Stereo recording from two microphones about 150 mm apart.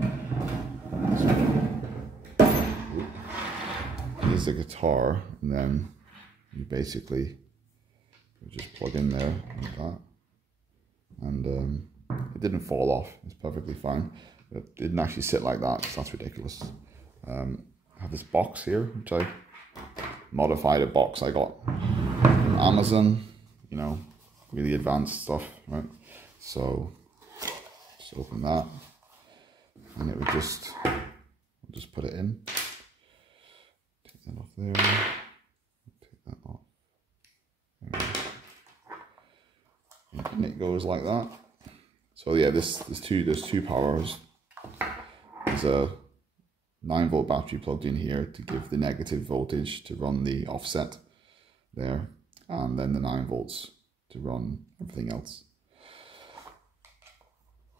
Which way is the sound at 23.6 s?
20° right (ahead or behind).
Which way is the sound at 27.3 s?
20° right (ahead or behind).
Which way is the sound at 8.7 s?
40° right (ahead or behind).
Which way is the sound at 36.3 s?
35° right (ahead or behind).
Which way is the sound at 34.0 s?
40° right (ahead or behind).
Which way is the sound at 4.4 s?
35° right (ahead or behind).